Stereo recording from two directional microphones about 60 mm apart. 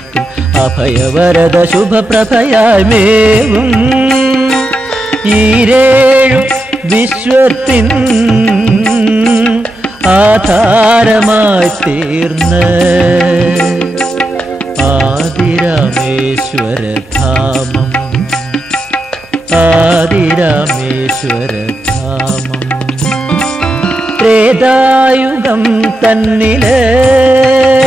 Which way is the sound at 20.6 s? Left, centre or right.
Centre.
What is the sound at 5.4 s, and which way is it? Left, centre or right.
Music, centre.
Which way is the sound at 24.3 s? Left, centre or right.
Right.